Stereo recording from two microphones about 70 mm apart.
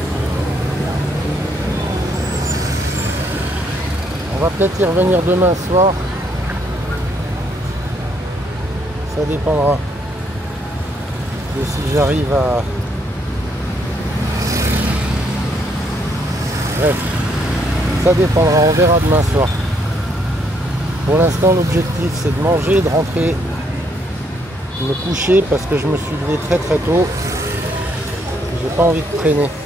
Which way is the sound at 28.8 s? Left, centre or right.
Right.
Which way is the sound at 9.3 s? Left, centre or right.
Right.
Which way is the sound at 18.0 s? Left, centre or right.
Right.